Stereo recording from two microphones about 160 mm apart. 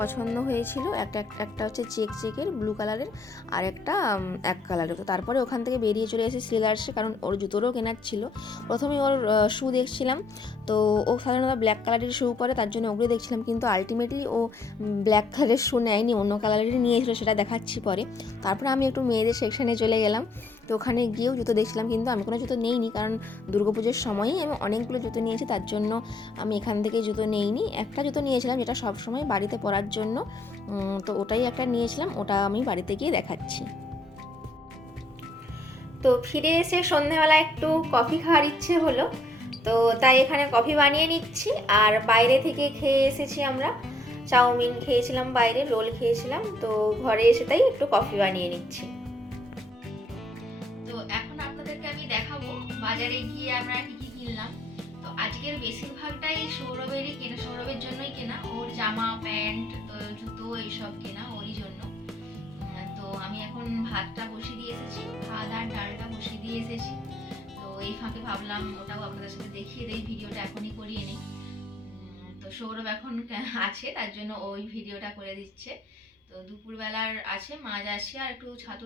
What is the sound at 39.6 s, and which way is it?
A woman's voice, 20° right (ahead or behind).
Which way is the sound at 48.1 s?
5° right (ahead or behind).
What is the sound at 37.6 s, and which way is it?
A woman's voice, centre (ahead or behind).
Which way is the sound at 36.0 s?
15° right (ahead or behind).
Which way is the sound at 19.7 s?
30° left (ahead or behind).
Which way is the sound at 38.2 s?
20° right (ahead or behind).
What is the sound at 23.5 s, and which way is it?
Speech, 15° left (ahead or behind).